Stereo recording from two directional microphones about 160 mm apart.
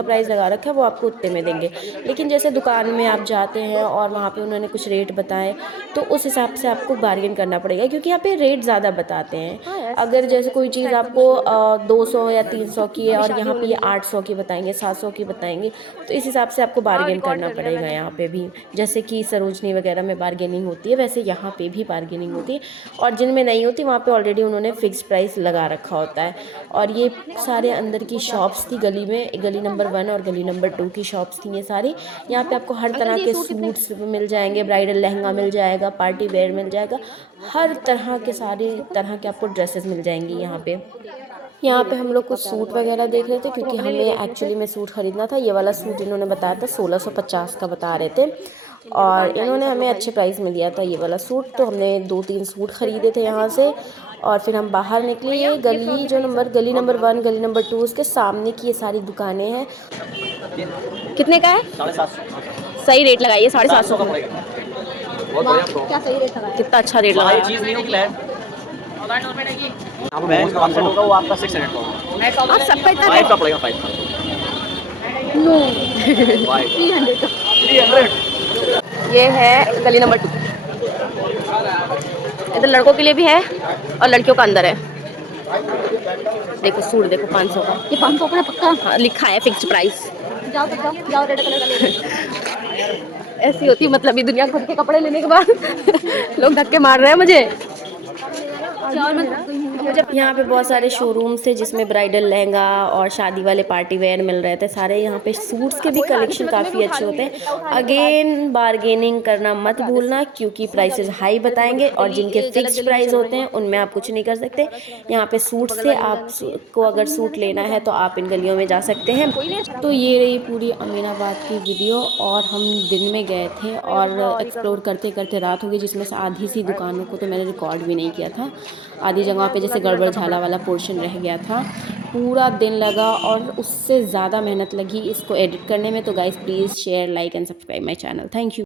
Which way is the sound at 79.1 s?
15° right (ahead or behind).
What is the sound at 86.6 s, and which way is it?
Speech, 50° left (ahead or behind).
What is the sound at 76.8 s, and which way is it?
Speech, 20° left (ahead or behind).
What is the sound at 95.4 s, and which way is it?
Speech, 15° left (ahead or behind).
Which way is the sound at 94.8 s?
5° left (ahead or behind).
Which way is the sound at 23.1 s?
35° right (ahead or behind).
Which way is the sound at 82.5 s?
15° left (ahead or behind).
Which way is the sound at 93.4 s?
35° left (ahead or behind).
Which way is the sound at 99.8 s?
50° right (ahead or behind).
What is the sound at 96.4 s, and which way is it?
Speech, 30° left (ahead or behind).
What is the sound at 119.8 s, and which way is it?
Speech, 35° right (ahead or behind).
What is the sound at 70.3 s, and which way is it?
Speech, 5° left (ahead or behind).